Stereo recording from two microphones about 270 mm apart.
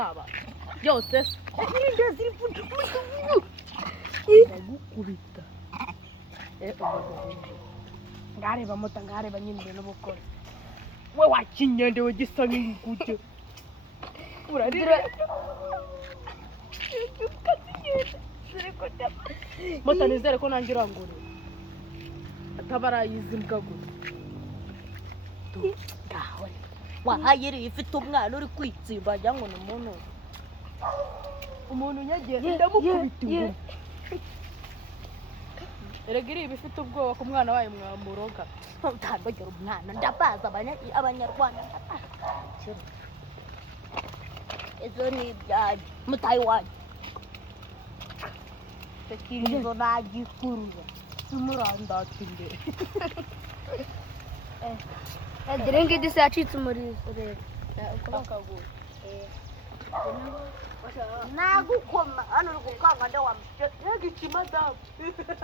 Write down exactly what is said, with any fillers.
Baba. Joseph. Ndazili puto. Ndagukubita. Eh baba. Ngare bamota ngare banyinde no bokora. We wakinyende we gisanga ngukuje. Uradira. Mota nizere ko nangira ngure. Atabara yizimbwa gute. Ngaho. Wahayiri ifite umwana uri kwitsimba jango n'umuntu. Umuntu nyagiye ndamukubita ingumi. Eregiri bifite ubwoba ku mwana wayo mwamuroga. Utandogera umwana ndabaza abanyarwanda. Ezo ni byaje mutayi waje. Tekirizo nagikuruza. Sumuranda tinde. Eh. Eh drenge disacitse muri rero. Ukabakaguye. Eh. Nagukoma hano rugukanga nda wa. Yagi kimadamu.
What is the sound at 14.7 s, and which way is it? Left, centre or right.
Speech, centre.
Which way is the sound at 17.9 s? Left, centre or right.
Centre.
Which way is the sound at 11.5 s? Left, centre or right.
Left.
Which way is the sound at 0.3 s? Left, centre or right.
Right.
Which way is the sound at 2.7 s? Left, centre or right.
Centre.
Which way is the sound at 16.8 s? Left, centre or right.
Right.